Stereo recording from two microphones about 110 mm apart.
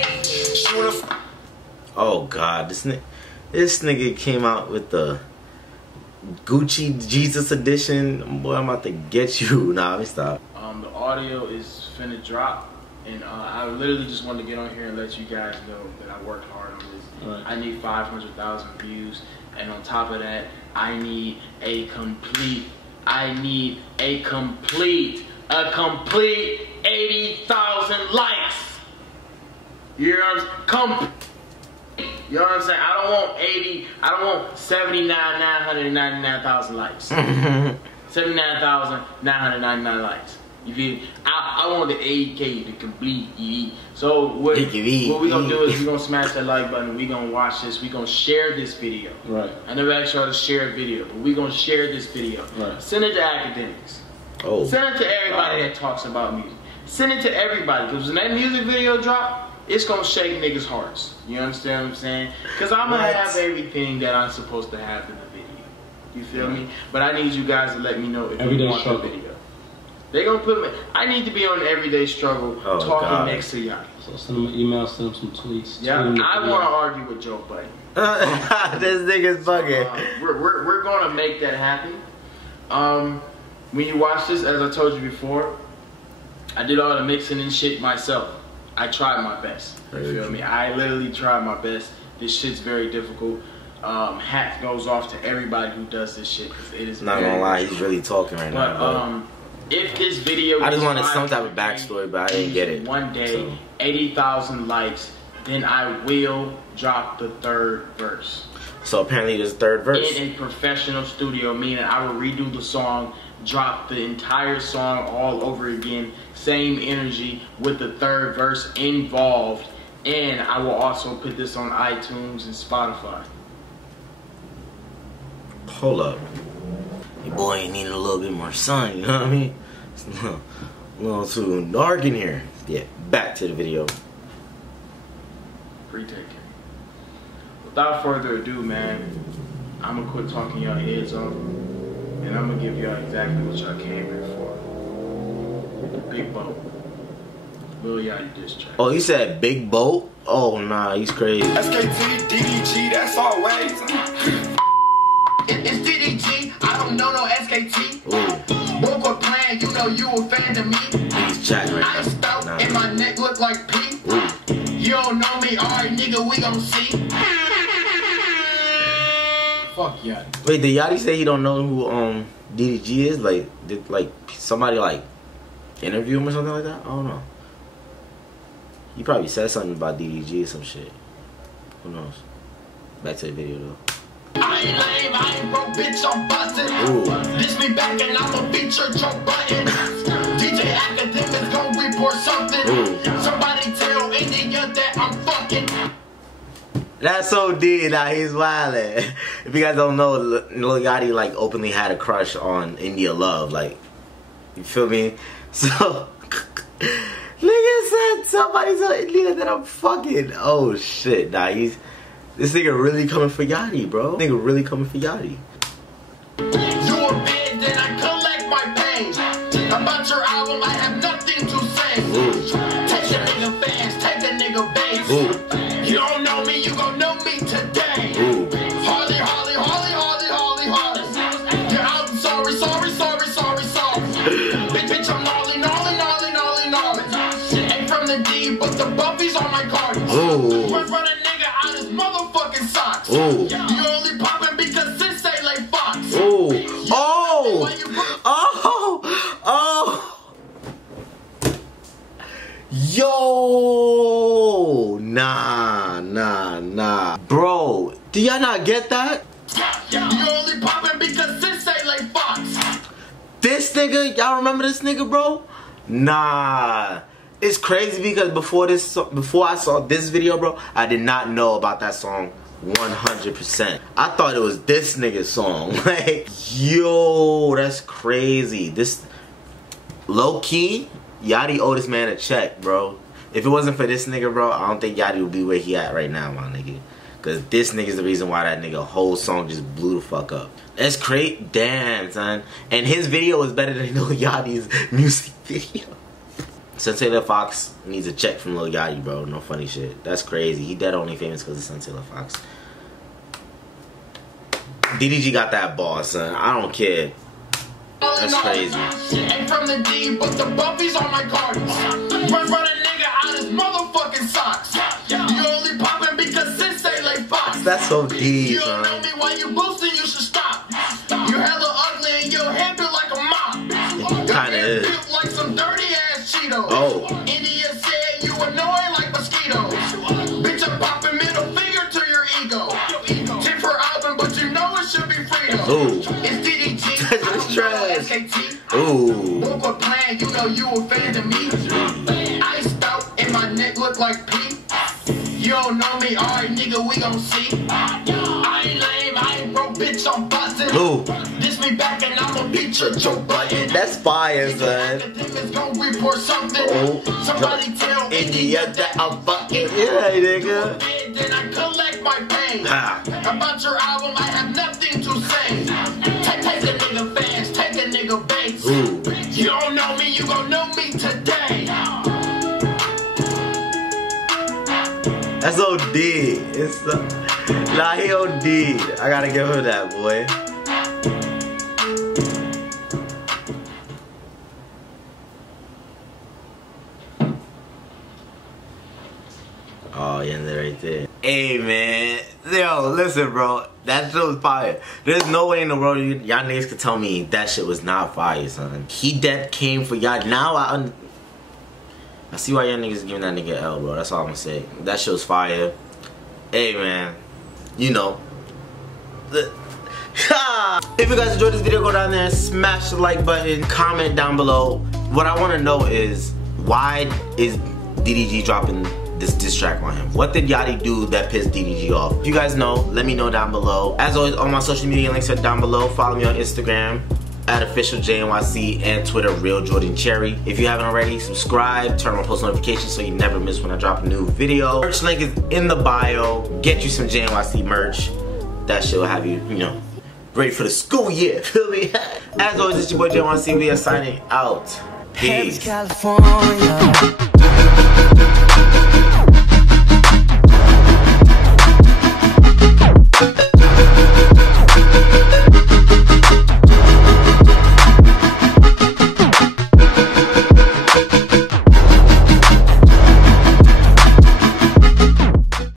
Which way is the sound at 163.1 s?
50° left (ahead or behind).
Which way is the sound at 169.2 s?
45° left (ahead or behind).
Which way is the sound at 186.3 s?
50° left (ahead or behind).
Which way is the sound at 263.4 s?
10° left (ahead or behind).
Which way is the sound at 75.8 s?
45° left (ahead or behind).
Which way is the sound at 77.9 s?
10° left (ahead or behind).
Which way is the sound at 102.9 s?
45° left (ahead or behind).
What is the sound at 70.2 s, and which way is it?
Speech, 40° left (ahead or behind).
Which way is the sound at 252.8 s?
15° left (ahead or behind).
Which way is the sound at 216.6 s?
50° left (ahead or behind).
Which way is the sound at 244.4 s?
55° left (ahead or behind).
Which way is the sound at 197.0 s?
10° left (ahead or behind).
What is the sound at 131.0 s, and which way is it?
Speech, 10° left (ahead or behind).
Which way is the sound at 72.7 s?
5° left (ahead or behind).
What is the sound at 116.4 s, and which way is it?
A man's voice, 35° left (ahead or behind).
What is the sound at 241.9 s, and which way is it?
Music, 40° left (ahead or behind).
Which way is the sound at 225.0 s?
50° left (ahead or behind).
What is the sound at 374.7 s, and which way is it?
Music, 55° left (ahead or behind).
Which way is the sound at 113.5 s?
40° left (ahead or behind).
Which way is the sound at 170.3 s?
10° left (ahead or behind).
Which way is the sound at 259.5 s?
55° left (ahead or behind).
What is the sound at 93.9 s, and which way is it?
A man's voice, 40° left (ahead or behind).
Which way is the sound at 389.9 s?
10° left (ahead or behind).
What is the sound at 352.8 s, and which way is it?
Speech, 15° left (ahead or behind).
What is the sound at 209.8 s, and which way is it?
A man's voice, 10° left (ahead or behind).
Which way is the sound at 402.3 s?
Centre (ahead or behind).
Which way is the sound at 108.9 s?
5° left (ahead or behind).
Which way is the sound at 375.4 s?
5° left (ahead or behind).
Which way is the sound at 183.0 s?
10° left (ahead or behind).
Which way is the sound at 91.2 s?
65° left (ahead or behind).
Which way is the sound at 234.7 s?
50° left (ahead or behind).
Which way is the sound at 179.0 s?
10° left (ahead or behind).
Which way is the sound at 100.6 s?
15° left (ahead or behind).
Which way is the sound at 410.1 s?
5° left (ahead or behind).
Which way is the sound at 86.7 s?
40° left (ahead or behind).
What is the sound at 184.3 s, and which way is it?
Speech, 50° left (ahead or behind).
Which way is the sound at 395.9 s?
Centre (ahead or behind).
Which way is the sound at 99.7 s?
45° left (ahead or behind).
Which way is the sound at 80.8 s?
40° left (ahead or behind).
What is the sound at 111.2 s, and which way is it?
A man's voice, 40° left (ahead or behind).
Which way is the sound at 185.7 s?
50° left (ahead or behind).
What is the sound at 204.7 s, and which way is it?
A man's voice, 10° left (ahead or behind).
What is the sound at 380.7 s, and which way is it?
Music, 50° left (ahead or behind).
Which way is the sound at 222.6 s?
45° left (ahead or behind).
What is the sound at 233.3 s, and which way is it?
Music, 50° left (ahead or behind).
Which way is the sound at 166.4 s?
45° left (ahead or behind).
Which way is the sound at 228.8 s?
50° left (ahead or behind).